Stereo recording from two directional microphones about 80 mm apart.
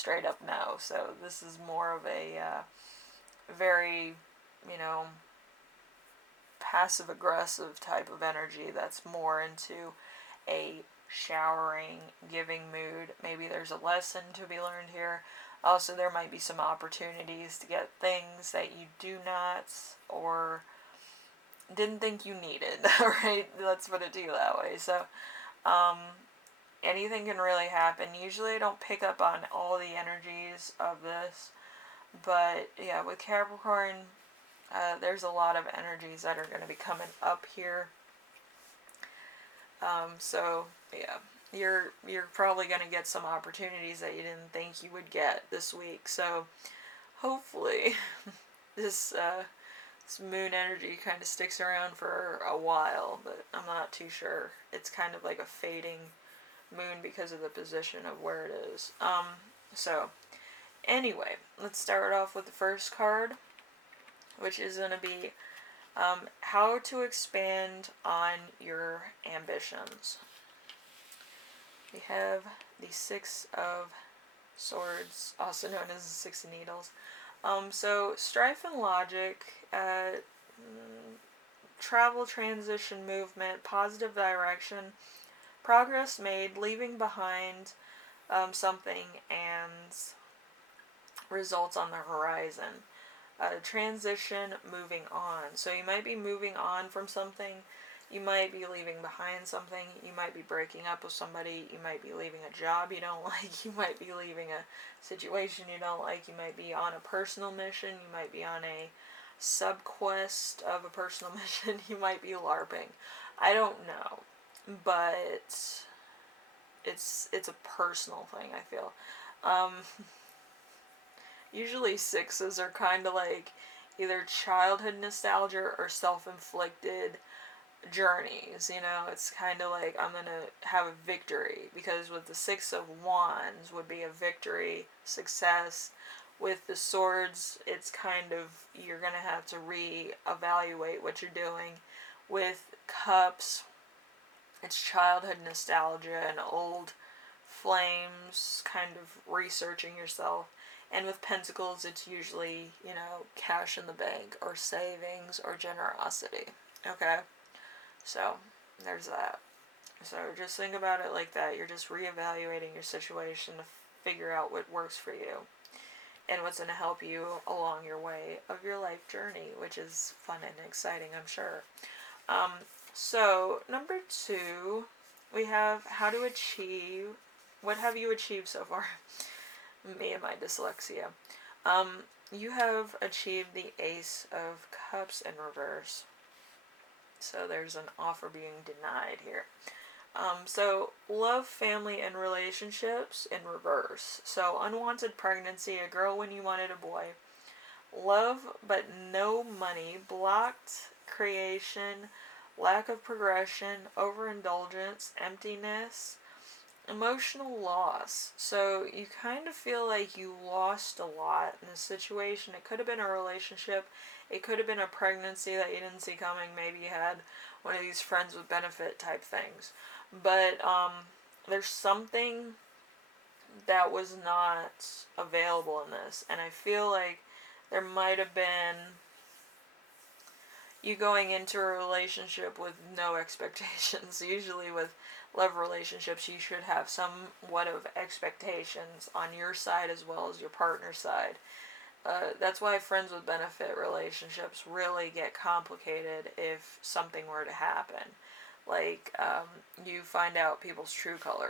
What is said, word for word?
straight up no. So this is more of a uh, very, you know, passive-aggressive type of energy that's more into a showering, giving mood. Maybe there's a lesson to be learned here. Also, there might be some opportunities to get things that you do not or didn't think you needed, right? Let's put it to you that way. So, um, anything can really happen. Usually I don't pick up on all the energies of this, but yeah, with Capricorn, uh, there's a lot of energies that are going to be coming up here. Um, so, yeah, you're, you're probably going to get some opportunities that you didn't think you would get this week. So, hopefully, this, uh, this moon energy kind of sticks around for a while, but I'm not too sure. It's kind of like a fading moon because of the position of where it is. Um, so, anyway, let's start off with the first card, which is going to be um, how to expand on your ambitions. We have the Six of Swords, also known as the Six of Needles. Um, so, strife and logic, uh, travel, transition, movement, positive direction, progress made, leaving behind um, something, and results on the horizon. Uh, transition, moving on. So you might be moving on from something, you might be leaving behind something, you might be breaking up with somebody, you might be leaving a job you don't like, you might be leaving a situation you don't like, you might be on a personal mission, you might be on a sub-quest of a personal mission, you might be LARPing. I don't know, but it's it's a personal thing, I feel. Um, usually sixes are kind of like either childhood nostalgia or self-inflicted journeys, you know. It's kind of like I'm gonna have a victory, because with the Six of Wands would be a victory, success. With the Swords, it's kind of, you're gonna have to re-evaluate what you're doing. With Cups, it's childhood nostalgia and old flames, kind of researching yourself. And with Pentacles, it's usually, you know, cash in the bank or savings or generosity. Okay? So, there's that. So, just think about it like that. You're just reevaluating your situation to figure out what works for you and what's going to help you along your way of your life journey, which is fun and exciting, I'm sure. Um, so, number two, we have how to achieve. What have you achieved so far? Me and my dyslexia. Um, you have achieved the Ace of Cups in reverse. So there's an offer being denied here. Um, so love, family, and relationships in reverse. So unwanted pregnancy, a girl when you wanted a boy. Love, but no money. Blocked creation, lack of progression, overindulgence, emptiness, emotional loss. So you kind of feel like you lost a lot in this situation. It could have been a relationship. It could have been a pregnancy that you didn't see coming. Maybe you had one of these friends with benefit type things. But um, there's something that was not available in this. And I feel like there might have been you going into a relationship with no expectations. Usually with love relationships, you should have somewhat of expectations on your side as well as your partner's side. Uh, that's why friends with benefit relationships really get complicated if something were to happen. Like, um, you find out people's true colors.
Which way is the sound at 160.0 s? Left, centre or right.
Right.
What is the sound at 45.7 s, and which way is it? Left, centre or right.
Speech, right.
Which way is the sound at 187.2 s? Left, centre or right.
Right.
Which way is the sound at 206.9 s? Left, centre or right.
Right.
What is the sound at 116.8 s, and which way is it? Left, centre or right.
Speech, right.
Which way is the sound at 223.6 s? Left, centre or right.
Right.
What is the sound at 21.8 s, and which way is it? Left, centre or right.
Speech, right.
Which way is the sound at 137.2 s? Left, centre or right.
Right.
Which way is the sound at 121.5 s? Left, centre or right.
Right.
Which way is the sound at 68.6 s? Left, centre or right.
Right.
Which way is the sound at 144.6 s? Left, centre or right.
Right.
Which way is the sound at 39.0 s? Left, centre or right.
Right.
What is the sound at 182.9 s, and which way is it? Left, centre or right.
Speech, right.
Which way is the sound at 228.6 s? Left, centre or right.
Right.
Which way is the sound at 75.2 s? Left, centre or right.
Right.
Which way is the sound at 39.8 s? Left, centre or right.
Right.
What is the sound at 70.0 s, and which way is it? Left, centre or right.
Speech, right.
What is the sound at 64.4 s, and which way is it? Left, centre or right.
Speech, right.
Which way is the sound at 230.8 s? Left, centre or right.
Right.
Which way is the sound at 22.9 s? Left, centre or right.
Right.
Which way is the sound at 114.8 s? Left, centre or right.
Right.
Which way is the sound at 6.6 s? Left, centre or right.
Right.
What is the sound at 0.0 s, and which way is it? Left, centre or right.
Speech, right.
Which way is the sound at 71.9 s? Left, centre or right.
Right.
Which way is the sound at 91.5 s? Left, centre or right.
Right.